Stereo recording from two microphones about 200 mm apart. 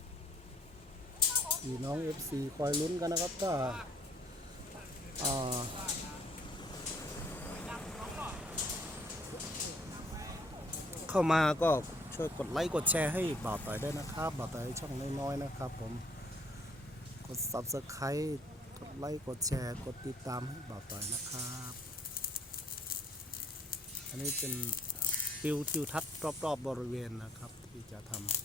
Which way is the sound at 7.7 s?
5° right (ahead or behind).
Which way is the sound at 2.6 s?
15° right (ahead or behind).